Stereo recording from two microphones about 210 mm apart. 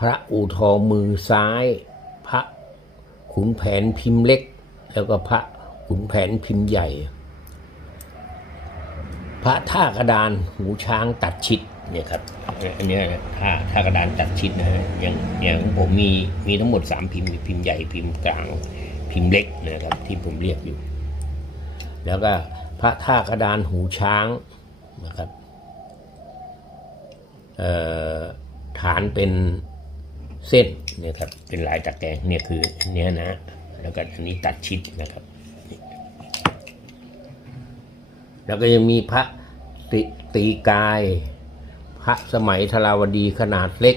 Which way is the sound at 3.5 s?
25° left (ahead or behind).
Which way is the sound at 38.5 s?
15° left (ahead or behind).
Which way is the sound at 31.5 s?
40° left (ahead or behind).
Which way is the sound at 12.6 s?
40° left (ahead or behind).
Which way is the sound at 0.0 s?
25° left (ahead or behind).